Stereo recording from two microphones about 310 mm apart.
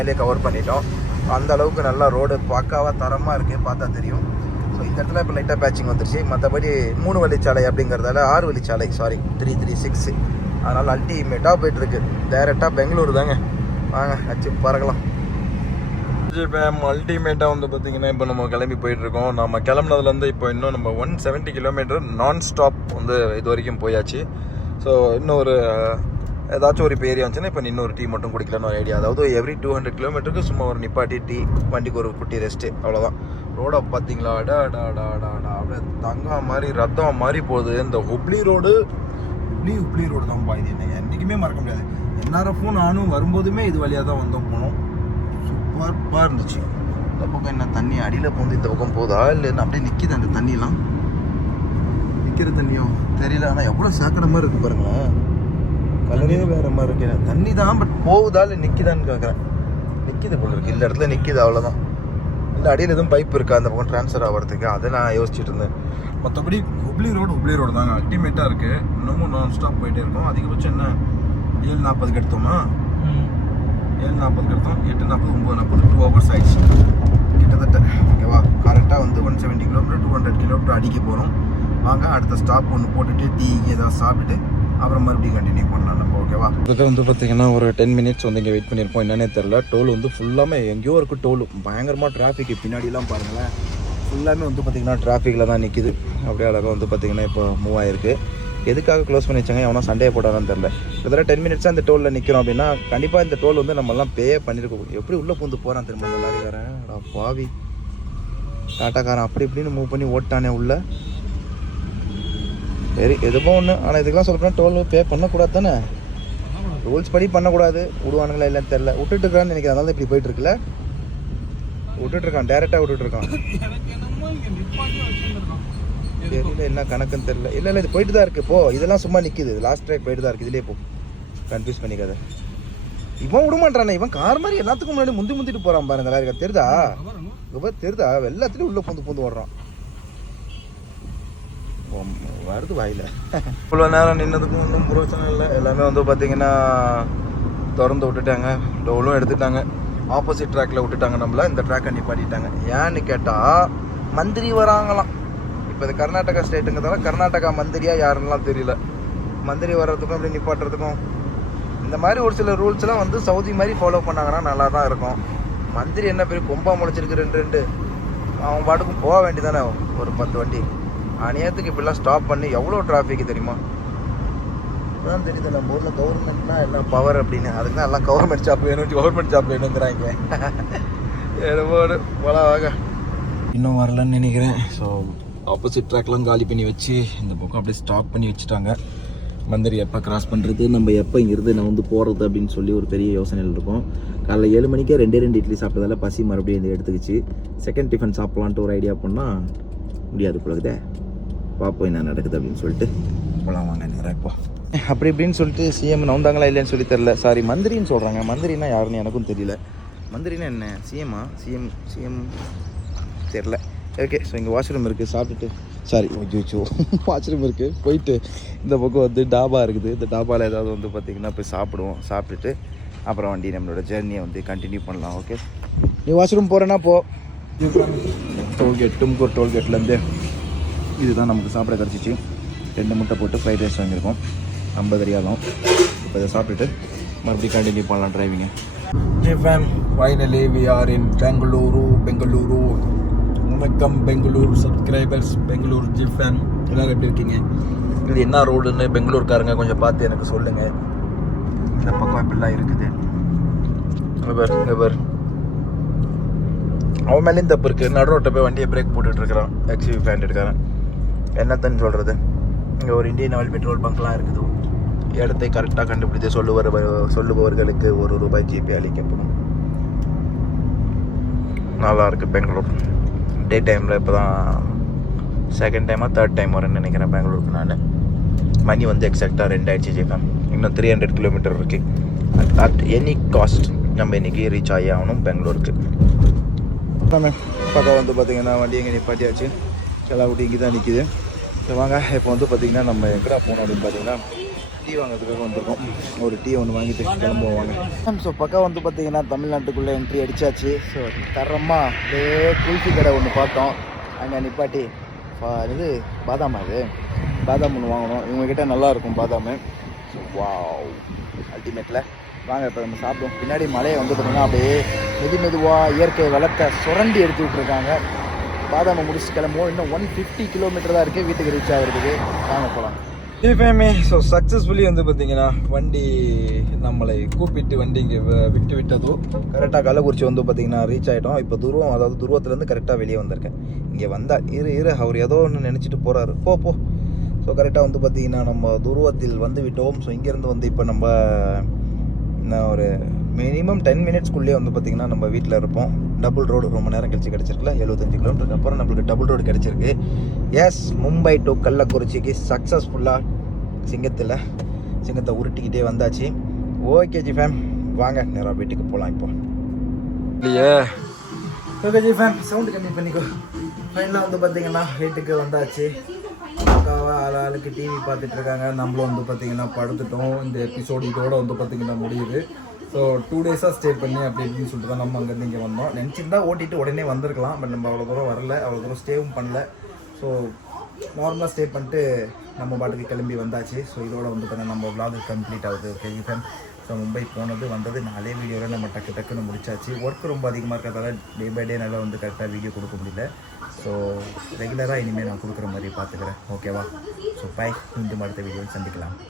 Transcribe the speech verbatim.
மேலே கவர் பண்ணிட்டோம். அந்த அளவுக்கு நல்லா ரோடு பக்காவாக தரமாக இருக்குது, பார்த்தா தெரியும். ஸோ இந்த இடத்துல இப்போ லைட்டாக பேட்சிங் வந்துருச்சு. மற்றபடி மூணு வழிச்சாலை அப்படிங்கிறதால ஆறு வழிச்சாலை சாரி த்ரீ த்ரீ சிக்ஸு அதனால் அல்டிமேட்டாக போய்ட்டுருக்கு. டேரெக்டாக பெங்களூர் தாங்க, வாங்க அச்சு பறக்கலாம். அல்டிமேட்டாக வந்து பார்த்திங்கன்னா இப்போ நம்ம கிளம்பி போயிட்டுருக்கோம். நம்ம கிளம்புனதுலேருந்து இப்போ இன்னும் நம்ம ஒன் செவன்ட்டி கிலோமீட்டர் நான் ஸ்டாப் வந்து இது வரைக்கும் போயாச்சு. ஸோ இன்னும் ஒரு ஏதாச்சும் ஒரு இப்போ ஏரியா வந்துச்சுன்னா இப்போ இன்னொரு டீ மட்டும் குடிக்கலான்னு ஒரு ஐடியா. அதாவது எவ்ரி டூ ஹண்ட்ரட் கிலோமீட்டருக்கு சும்மா ஒரு நிப்பாட்டி டீ, வண்டிக்கு ஒரு குட்டி ரெஸ்ட்டு, அவ்வளோதான். ரோடை பார்த்தீங்களா, அடா அடா அடா அடா அடா அப்படியே தங்கம் மாதிரி ரத்தம் மாதிரி போகுது. இந்த ஹுப்ளி ரோடு ஹுப்ளி ஹுப்ளி ரோடு தான் பாயுது. என்னங்க என்றைக்குமே மறக்க முடியாது. என்ஆர்எஃப்பும் நானும் வரும்போதுமே இது வழியாக தான் வந்தோம் போனோம். சூப்பராக இருந்துச்சு. இந்த பக்கம் என்ன தண்ணி அடியில் போந்து இந்த பக்கம் போதா இல்லை அப்படியே நிற்கிது அந்த தண்ணியெலாம், நிற்கிற தண்ணியோ தெரியல. ஆனால் எவ்வளோ சாக்கிற மாதிரி இருக்குது பாருங்களேன். கலரே வேறு மாதிரி இருக்கு. தண்ணி தான், பட் போகுதா இல்லை நிற்கிதான்னு கேட்குறேன். நிற்கிது போல இருக்குது, இந்த இடத்துல நிற்கிது, அவ்வளோதான். இல்லை அடியில் எதுவும் பைப் இருக்கா அந்த பக்கம் ட்ரான்ஸ்ஃபர் ஆகிறதுக்கு, அதை நான் யோசிச்சுட்டு இருந்தேன். மற்றபடி ஹுப்ளி ரோடு ஹுப்ளி ரோடு தாங்க, அல்டிமேட்டாக இருக்குது. இன்னமும் நான் ஸ்டாப் போயிட்டே இருக்கோம். அதிகபட்சம் என்ன ஏழு நாற்பதுக்கு எடுத்தோமா, ஏழு நாற்பதுக்கு எடுத்தோம், எட்டு நாற்பது ஒம்பது நாற்பது டூ ஹவர்ஸ் ஆயிடுச்சு கிட்டத்தட்ட. ஓகேவா, கரெக்டாக வந்து one seventy kilometre two hundred kilometre அடிக்க போகிறோம். வாங்க அடுத்த ஸ்டாப் ஒன்று போட்டுட்டு டீ ஏதாவது சாப்பிட்டுட்டு அப்புறம் மறுபடியும் கண்டினியூ பண்ணலாம் நம்ம. ஓகேவா, இதுக்கு வந்து பார்த்தீங்கன்னா ஒரு டென் மினிட்ஸ் வந்து இங்கே வெயிட் பண்ணியிருப்போம். என்னன்னே தெரில, டோல் வந்து ஃபுல்லாமே எங்கேயோ இருக்குது. டோல் பயங்கரமாக டிராஃபிக். பின்னாடிலாம் பாருங்களேன், ஃபுல்லாமே வந்து பார்த்திங்கன்னா டிராஃபிக்கில் தான் நிற்கிது. அப்படியே அழகாக வந்து பார்த்திங்கன்னா இப்போ மூவ் ஆகிருக்கு. எதுக்காக க்ளோஸ் பண்ணி வச்சாங்க, எவனோ சண்டே போட்டான்னு தெரில. கிட்டத்தட்ட டென் மினிட்ஸாக அந்த டோலில் நிற்கிறோம் அப்படின்னா கண்டிப்பாக இந்த டோல் வந்து நம்மளாம் பே பண்ணியிருக்கோம். எப்படி உள்ளே பூந்து போகிறான் திரும்ப இந்த லாரிக்காரன், பாவி டாட்டாக்காரன் அப்படி இப்படின்னு மூவ் பண்ணி ஓட்டானே உள்ள. சரி எதுவும் ஒன்று, ஆனால் இதுக்கெல்லாம் சொல்லப்போனால் டோல் பே பண்ணக்கூடாது தானே, ரூல்ஸ் படி பண்ணக்கூடாது. விடுவானுங்களா இல்லைன்னு தெரில, விட்டுட்டுருக்கான்னு நினைக்கிறேன். அதனால இப்படி போயிட்டுருக்குல்ல, விட்டுட்ருக்கான், டேரெக்டாக விட்டுட்ருக்கான். தெரியல என்ன கணக்குன்னு தெரில. இல்லை இல்லை இது போயிட்டு தான் இருக்குது. போ, இதெல்லாம் சும்மா நிற்கிது, லாஸ்ட் ட்ராக் போயிட்டு தான் இருக்குது. இதிலே போ, கன்ஃபியூஸ் பண்ணிக்காத. இவன் விட மாட்டானே, இவன் கார் மாதிரி எல்லாத்துக்கும் முன்னாடி முந்தி முந்திட்டு போகிறான் பாருங்க. எல்லாருக்கா தெரியுதா, இப்போ தெரியுதா, எல்லாத்துலேயும் உள்ளே பூந்து பூந்து ஓடுறான். வருது வாயில். இவ்வளோ நேரம் நின்னதுக்கும் ஒன்றும் பிரச்சனை இல்லை. எல்லாமே வந்து பார்த்திங்கன்னா திறந்து விட்டுட்டாங்க, டோலும் எடுத்துட்டாங்க. ஆப்போசிட் ட்ராக்கில் விட்டுட்டாங்க, நம்மள இந்த ட்ராக்கை நிப்பாட்டிட்டாங்க. ஏன்னு கேட்டால் மந்திரி வராங்களாம். இப்போ இது கர்நாடகா ஸ்டேட்டுங்கிறதால கர்நாடகா மந்திரியாக யாருன்னெலாம் தெரியல. மந்திரி வர்றதுக்கும் அப்படி நிப்பாட்டுறதுக்கும் இந்த மாதிரி ஒரு சில ரூல்ஸ்லாம் வந்து சவுதி மாதிரி ஃபாலோ பண்ணாங்கன்னா நல்லா தான் இருக்கும். மந்திரி என்ன பெரிய கொம்பா முளைச்சிருக்கு ரெண்டு ரெண்டு, அவன் பாட்டுக்கும் போக வேண்டியதானே. ஒரு பத்து வண்டி அநியத்துக்கு இப்படிலாம் ஸ்டாப் பண்ணி எவ்வளோ டிராஃபிக் தெரியுமா. அதுதான் தெரியுது நம்ம ஊரில் கவர்மெண்ட்னா எல்லாம் பவர் அப்படின்னு. அதுக்கு தான் எல்லாம் கவர்மெண்ட் ஜாப் வேணும், கவர்மெண்ட் ஜாப் வேணுங்கிறாங்க. ஏழு போல வாங்க, இன்னும் வரலன்னு நினைக்கிறேன். ஸோ ஆப்போசிட் ட்ராக்லாம் காலி பண்ணி வச்சு இந்த பக்கம் அப்படியே ஸ்டாப் பண்ணி வச்சுட்டாங்க. மந்திரி எப்போ கிராஸ் பண்ணுறது, நம்ம எப்போ இங்கிருந்து நான் வந்து போகிறது அப்படின்னு சொல்லி ஒரு பெரிய யோசனையில் இருக்கும். காலைல ஏழு மணிக்கே ரெண்டே ரெண்டு இட்லி சாப்பிட்டதால பசி மறுபடியும் இந்த எடுத்துக்கிச்சு. செகண்ட் டிஃபன் சாப்பிட்லான்ட்டு ஒரு ஐடியா பண்ணால் முடியாது போலக்குதே. பார்ப்போம் என்ன நடக்குது அப்படின்னு சொல்லிட்டு போகலாம் வாங்க நேரம். இப்போ அப்படி இப்படின்னு சொல்லிட்டு சிஎம் நவுந்தாங்களா இல்லைன்னு சொல்லி தெரில. சாரி மந்திரின்னு சொல்கிறாங்க. மந்திரினா யாருன்னு எனக்கும் தெரியல. மந்திரினா என்ன, சிஎம்மா? சிஎம் சிஎம் தெரில. ஓகே, ஸோ இங்கே வாஷ்ரூம் இருக்குது, சாப்பிட்டுட்டு சாரி ஓஜோ வாஷ்ரூம் இருக்குது, போயிட்டு இந்த பக்கம் வந்து டாபா இருக்குது, இந்த டாபாவில் ஏதாவது வந்து பார்த்திங்கன்னா போய் சாப்பிடுவோம். சாப்பிட்டுட்டு அப்புறம் வண்டி நம்மளோட ஜேர்னியை வந்து கண்டினியூ பண்ணலாம். ஓகே, நீ வாஷ்ரூம் போகிறேன்னா போ. டோல்கேட் தும்கூர் டோல்கேட்லேருந்து இதுதான் நமக்கு சாப்பிட கிடச்சிச்சு. ரெண்டு முட்டை போட்டு ஃப்ரைட் ரைஸ் வாங்கியிருக்கோம், ஐம்பது ரியாலும். இப்போ இதை சாப்பிட்டுட்டு மறுபடியும் கண்டினியூ பண்ணலாம் டிரைவிங்க. Hey fam, finally we are in Bengaluru, Bengaluru. வணக்கம் Bangalore subscribers, Bangalore G fame எல்லோரும் எப்படி இருக்கீங்க? இது என்ன ரோடுன்னு பெங்களூர்காரங்க கொஞ்சம் பார்த்து எனக்கு சொல்லுங்கள். இந்த பக்கம் இப்படிலாம் இருக்குது. எவர் எவர் அவன் மேலேயும் தப்பு இருக்குது. நடுரோட்டை போய் வண்டியை பிரேக் போட்டுட்ருக்கிறான் எக்ஸ்யூவி ஃபேன் எடுக்கிறான். என்னத்தன்னு சொல்கிறது? இங்கே ஒரு இந்தியன் ஆயில் பெட்ரோல் பங்க்லாம் இருக்குது. இடத்தை கரெக்டாக கண்டுபிடித்து சொல்லுவர் சொல்லுபவர்களுக்கு ஒரு ரூபாய் ஜிபே அளிக்கப்படும். நல்லா இருக்குது பெங்களூர். டே டைமில் இப்போ தான் செகண்ட் டைமாக தேர்ட் டைம் வரேன்னு நினைக்கிறேன் பெங்களூருக்கு. நான் மணி வந்து எக்ஸாக்டாக ரெண்டு ஆயிடுச்சு ஜிஃபேம். இன்னும் த்ரீ ஹண்ட்ரட் கிலோமீட்டர் இருக்குது. அட் அட் எனி காஸ்ட் நம்ம இன்றைக்கி ரீச் ஆகி ஆகணும் பெங்களூருக்கு. பக்கம் வந்து பார்த்திங்கன்னா வண்டி எங்கே நிப்பாட்டியாச்சு, செலாவுட்டி இங்கே தான் நிற்கிது. ஸோ வாங்க இப்போ வந்து பார்த்திங்கன்னா நம்ம எங்கடா போனோம் அப்படின்னு பார்த்தீங்கன்னா டீ வாங்கிறதுக்காக வந்திருக்கோம். ஒரு டீ ஒன்று வாங்கிட்டு கிளம்புவாங்க. ஸோ பக்கம் வந்து பார்த்திங்கன்னா தமிழ்நாட்டுக்குள்ளே என்ட்ரி அடித்தாச்சு. ஸோ தரமாக அப்படியே குல்ஃபி கடை ஒன்று பார்த்தோம். அங்கே நிப்பாட்டி இது பாதாம், அது பாதாம் ஒன்று வாங்கணும். இவங்ககிட்ட நல்லாயிருக்கும் பாதாம். ஸோ வாவ் அல்டிமேட்டில் வாங்க இப்போ நம்ம சாப்பிடுவோம். பின்னாடி மலையை வந்து பார்த்திங்கன்னா அப்படியே மெது மெதுவாக இயற்கை வளத்தை சுரண்டி எடுத்து விட்ருக்காங்க. பாதாமை முடிச்சு கிளம்புவோம். இன்னும் ஒன் ஃபிஃப்டி கிலோமீட்டர் தான் இருக்குது வீட்டுக்கு ரீச் ஆகிறதுக்கு. வாங்க போகலாம். ஏஃபேமே ஸோ சக்ஸஸ்ஃபுல்லி வந்து பார்த்திங்கன்னா வண்டி நம்மளை கூப்பிட்டு வண்டி இங்கே விட்டு விட்டதோ கரெக்டாக கள்ளக்குறிச்சி வந்து பார்த்திங்கன்னா ரீச் ஆகிட்டோம். இப்போ துருவம், அதாவது துருவத்துலேருந்து கரெக்டாக வெளியே வந்திருக்கேன். இங்கே வந்தால் இரு இரு அவர் ஏதோ ஒன்று நினச்சிட்டு போகிறாரு, போ போ. ஸோ கரெக்டாக வந்து பார்த்திங்கன்னா நம்ம துருவத்தில் வந்து விட்டோம். ஸோ இங்கேருந்து வந்து இப்போ நம்ம இன்னும் ஒரு மினிமம் டென் மினிட்ஸ்க்குள்ளேயே வந்து பார்த்திங்கன்னா நம்ம வீட்டில் இருப்போம். டபுள் ரோடு ரொம்ப நேரம் கழிச்சு கிடச்சிருக்குல்ல, எழுபத்தஞ்சு கிலோமீட்டருக்கு அப்புறம் நம்மளுக்கு டபுள் ரோடு கிடச்சிருக்கு. எஸ், மும்பை டு கள்ளக்குறிச்சிக்கு சக்ஸஸ்ஃபுல்லாக சிங்கத்தில் சிங்கத்தை உருட்டிக்கிட்டே வந்தாச்சு. ஓகே ஜி ஃபேம், வாங்க நேராக வீட்டுக்கு போகலாம் இப்போ. இல்லையே ஓகே ஜி ஃபேம், சவுண்டு கம்மி பண்ணிக்கோ. ஃபைனலாக வந்து பார்த்திங்கன்னா வீட்டுக்கு வந்தாச்சு. அக்காவா ஆள் ஆளுக்கு டிவி பார்த்துட்ருக்காங்க. நம்மளும் வந்து பார்த்திங்கன்னா படுத்துட்டோம். இந்த எபிசோடு இதோடு வந்து பார்த்திங்கன்னா முடியுது. ஸோ டூ டேஸாக ஸ்டே பண்ணி அப்படி இப்படின்னு சொல்லிட்டு தான் நம்ம அங்கேருந்து இங்கே வந்தோம். நினச்சிருந்தா ஓட்டிட்டு உடனே வந்திருக்கலாம், பட் நம்ம அவ்வளோ தூரம் வரல, அவ்வளோ தூரம் ஸ்டேவும் பண்ணல. ஸோ நார்மலாக ஸ்டே பண்ணிட்டு நம்ம பாட்டுக்கு கிளம்பி வந்தாச்சு. ஸோ இதோட வந்து பார்த்தீங்கன்னா நம்ம விளாக் கம்ப்ளீட் ஆகுது. ஓகே ஃபேன், ஸோ மும்பை போனது வந்தது நாலே வீடியோவில் நம்ம டக்கு டக்குன்னு முடிச்சாச்சு. ஒர்க் ரொம்ப அதிகமாக இருக்கிறதால டே பை டே நல்லா வந்து கரெக்டாக வீடியோ கொடுக்க முடியல. ஸோ ரெகுலராக இனிமேல் நான் கொடுக்குற மாதிரி பார்த்துக்கிறேன். ஓகேவா? ஸோ பை, மீண்டும் அடுத்த வீடியோவில் சந்திக்கலாம்.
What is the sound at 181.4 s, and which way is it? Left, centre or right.
Speech, centre.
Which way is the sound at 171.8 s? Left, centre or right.
Centre.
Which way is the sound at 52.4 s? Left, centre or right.
Centre.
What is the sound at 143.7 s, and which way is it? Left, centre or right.
Speech, centre.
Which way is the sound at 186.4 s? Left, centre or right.
Centre.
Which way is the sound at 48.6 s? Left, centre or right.
Centre.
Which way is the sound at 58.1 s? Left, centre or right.
Centre.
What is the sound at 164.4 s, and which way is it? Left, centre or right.
Speech, centre.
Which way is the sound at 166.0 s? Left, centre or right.
Centre.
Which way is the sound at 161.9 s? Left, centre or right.
Centre.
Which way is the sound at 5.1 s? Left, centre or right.
Centre.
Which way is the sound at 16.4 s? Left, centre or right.
Centre.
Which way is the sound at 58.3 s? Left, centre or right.
Centre.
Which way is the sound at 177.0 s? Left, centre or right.
Centre.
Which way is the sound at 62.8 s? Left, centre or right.
Centre.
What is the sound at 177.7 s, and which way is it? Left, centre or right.
Speech, centre.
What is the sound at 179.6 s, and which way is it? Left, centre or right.
Speech, centre.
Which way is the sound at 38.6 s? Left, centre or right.
Centre.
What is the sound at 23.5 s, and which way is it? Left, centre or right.
Speech, centre.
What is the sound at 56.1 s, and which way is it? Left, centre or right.
Speech, centre.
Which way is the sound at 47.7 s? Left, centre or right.
Centre.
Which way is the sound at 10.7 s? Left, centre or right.
Centre.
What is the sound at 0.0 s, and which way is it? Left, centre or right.
Speech, centre.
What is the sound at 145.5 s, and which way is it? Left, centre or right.
Speech, centre.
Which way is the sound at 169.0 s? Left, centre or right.
Centre.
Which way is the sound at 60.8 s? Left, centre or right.
Centre.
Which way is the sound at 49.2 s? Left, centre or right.
Centre.